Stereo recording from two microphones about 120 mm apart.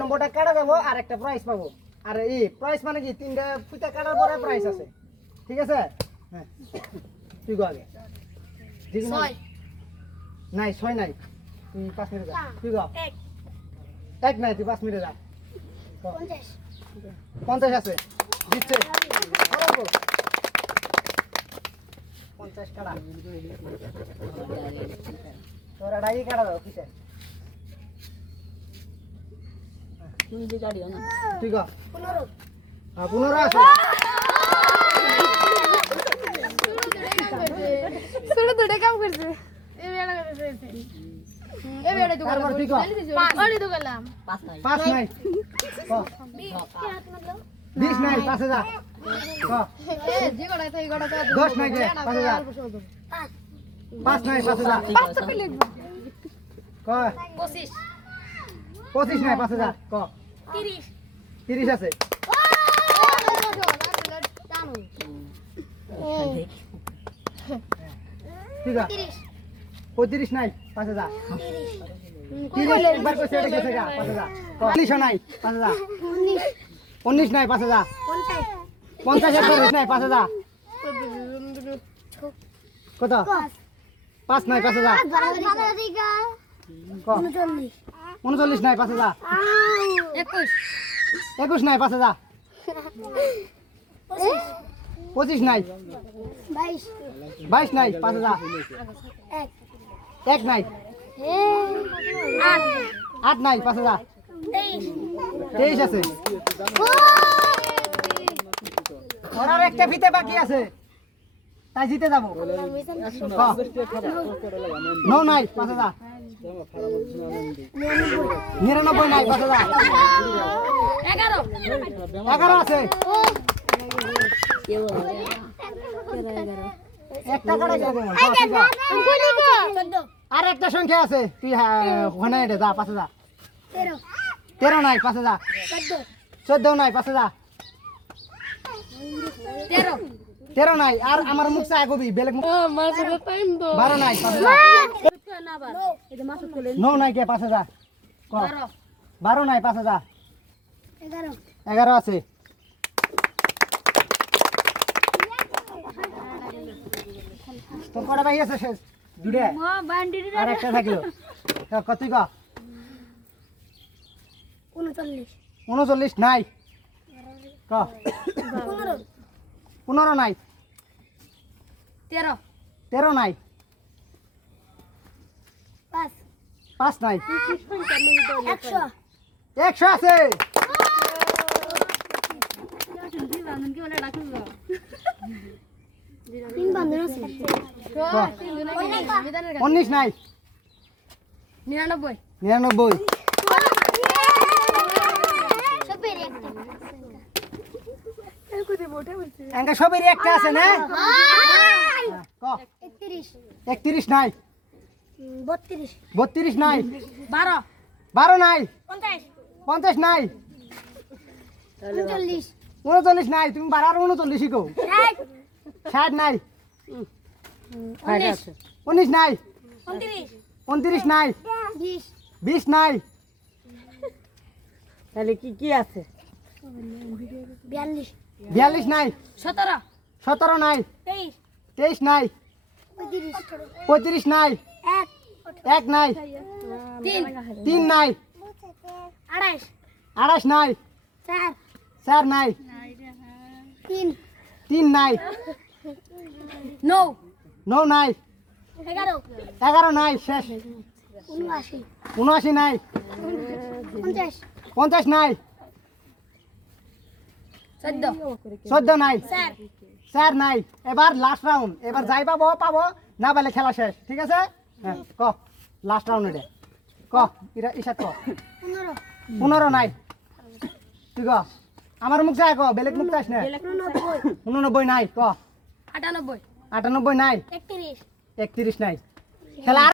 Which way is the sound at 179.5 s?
35° left (ahead or behind).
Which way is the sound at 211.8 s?
10° left (ahead or behind).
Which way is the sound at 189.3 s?
35° left (ahead or behind).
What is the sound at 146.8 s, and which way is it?
Speech, 60° left (ahead or behind).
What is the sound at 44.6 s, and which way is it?
A woman's voice, 25° left (ahead or behind).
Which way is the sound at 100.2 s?
50° left (ahead or behind).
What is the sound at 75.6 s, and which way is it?
A child's voice, 20° left (ahead or behind).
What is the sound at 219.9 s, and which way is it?
Speech, 10° left (ahead or behind).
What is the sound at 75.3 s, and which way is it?
A child's voice, 40° left (ahead or behind).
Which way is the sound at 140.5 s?
50° left (ahead or behind).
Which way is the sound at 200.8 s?
5° right (ahead or behind).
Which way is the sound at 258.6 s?
35° left (ahead or behind).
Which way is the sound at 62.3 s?
20° left (ahead or behind).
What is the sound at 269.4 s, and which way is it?
A woman's voice, 30° left (ahead or behind).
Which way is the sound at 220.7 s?
25° left (ahead or behind).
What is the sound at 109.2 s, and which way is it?
Speech, 30° left (ahead or behind).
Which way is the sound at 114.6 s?
45° left (ahead or behind).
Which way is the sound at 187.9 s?
35° left (ahead or behind).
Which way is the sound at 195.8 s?
Centre (ahead or behind).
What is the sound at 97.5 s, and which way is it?
Speech, 45° left (ahead or behind).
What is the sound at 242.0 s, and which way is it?
Speech, 30° left (ahead or behind).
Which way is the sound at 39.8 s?
5° left (ahead or behind).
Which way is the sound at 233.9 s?
35° left (ahead or behind).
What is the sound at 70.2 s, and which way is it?
Speech, 15° left (ahead or behind).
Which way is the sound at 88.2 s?
45° left (ahead or behind).